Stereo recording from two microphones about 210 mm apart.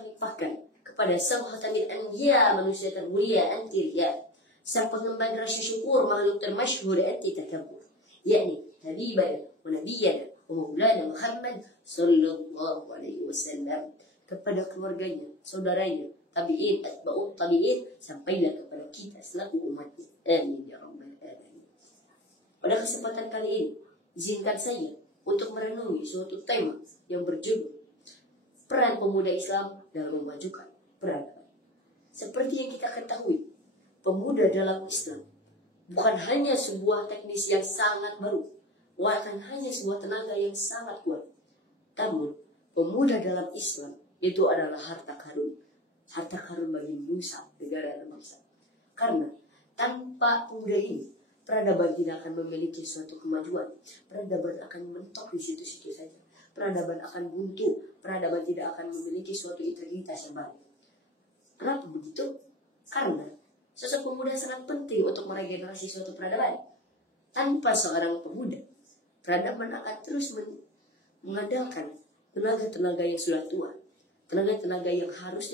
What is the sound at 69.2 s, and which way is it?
A woman's voice, 60° left (ahead or behind).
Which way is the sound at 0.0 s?
60° left (ahead or behind).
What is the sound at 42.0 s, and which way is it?
Speech, 60° left (ahead or behind).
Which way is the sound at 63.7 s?
60° left (ahead or behind).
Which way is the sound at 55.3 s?
60° left (ahead or behind).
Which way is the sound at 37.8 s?
60° left (ahead or behind).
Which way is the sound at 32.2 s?
60° left (ahead or behind).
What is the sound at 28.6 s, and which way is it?
A woman's voice, 60° left (ahead or behind).